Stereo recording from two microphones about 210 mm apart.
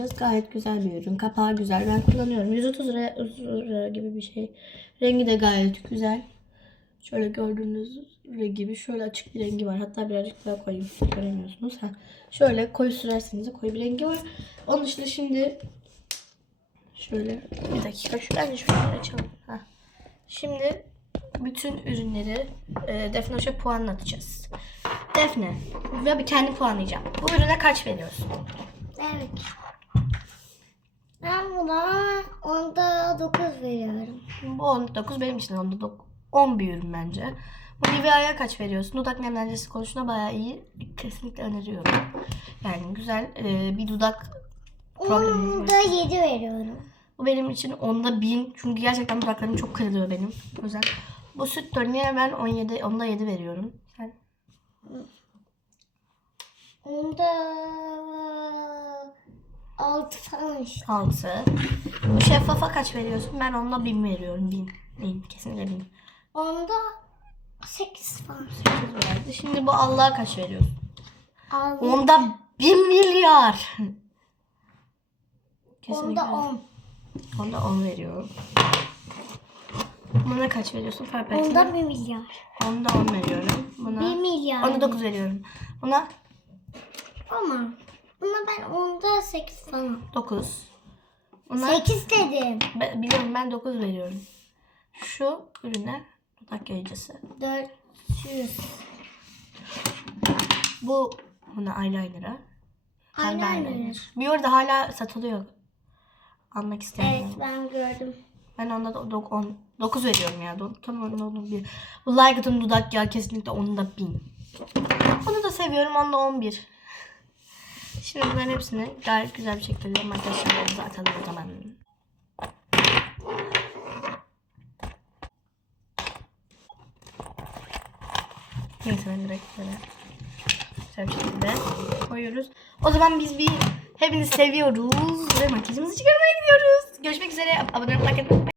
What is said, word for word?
Gayet güzel bir ürün. Kapağı güzel. Ben kullanıyorum. yüz otuz lira gibi bir şey. Rengi de gayet güzel. Şöyle gördüğünüz gibi şöyle açık bir rengi var. Hatta birazcık daha koyayım. Göremiyorsunuz. Ha. Şöyle koyu sürerseniz de koyu bir rengi var. Onun dışında şimdi şöyle bir dakika. Şuradan şöyle açalım. Ha. Şimdi bütün ürünleri e, Defne Hoş'a puanlatacağız. Defne, ve bir kendi puanlayacağım. Bu ürüne kaç veriyorsun? Evet. Ben buna onda dokuz veriyorum. Bu onda dokuz, benim için onda on bir ürün bence. Bu Nivea'ya kaç veriyorsun? Dudak nemlendirici konusunda bayağı iyi. Kesinlikle öneriyorum. Yani güzel e, bir dudak problemimiz var. Onda yedi veriyorum. Bu benim için onda bin. Çünkü gerçekten dudaklarım çok kırılıyor benim. Güzel. Bu süt toniğe ben on yedi, onda yedi veriyorum. Sen? Onda altı falan işte. altı. Bu şeffafa kaç veriyorsun? Ben onda bin veriyorum. bin. bin. Kesinlikle bin. Onda sekiz falan. sekiz verdi. Şimdi bu Allah'a kaç veriyorsun? Allah. Onda bin milyar. Kesinlikle. Onda on. Onda on veriyorum. Buna kaç veriyorsun? Onda bir milyar. Onda on veriyorum. Buna bir milyar. Onda dokuz veriyorum. Buna? Ama buna ben onda sekiz falan. dokuz. Buna sekiz dedim. Be, biliyorum, ben dokuz veriyorum. Şu ürüne dudak yayıcısı. dört yüz. Bu buna eyeliner'a. Eyeliner. Bir orada hala satılıyor. Almak isteyenler. Evet, ben gördüm. Ben onda da on, dokuz veriyorum ya. Tam onun bir. Bu Lygat'ın dudak yağı kesinlikle onda bin. Onu da seviyorum. Onda on bir. Şimdi bunların hepsini gayet güzel bir şekilde makyajlarla zaten o zaman. Neyse ben direkt böyle güzel bir şekilde koyuyoruz. O zaman biz bir hepinizi seviyoruz ve makyajımızı çıkarmaya gidiyoruz. Görüşmek üzere. Abone olmayı unutmayın.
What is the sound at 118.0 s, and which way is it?
Speech, 5° right (ahead or behind).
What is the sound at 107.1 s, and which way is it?
Child singing, 25° left (ahead or behind).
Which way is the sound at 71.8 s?
10° right (ahead or behind).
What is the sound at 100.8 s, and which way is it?
Speech, 10° right (ahead or behind).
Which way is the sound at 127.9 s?
Centre (ahead or behind).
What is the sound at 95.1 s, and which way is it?
Speech, 10° right (ahead or behind).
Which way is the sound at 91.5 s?
10° right (ahead or behind).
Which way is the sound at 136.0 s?
15° right (ahead or behind).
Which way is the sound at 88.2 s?
30° left (ahead or behind).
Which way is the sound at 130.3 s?
5° right (ahead or behind).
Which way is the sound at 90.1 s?
10° right (ahead or behind).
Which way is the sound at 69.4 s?
15° right (ahead or behind).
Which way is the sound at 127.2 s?
5° left (ahead or behind).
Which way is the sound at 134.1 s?
Centre (ahead or behind).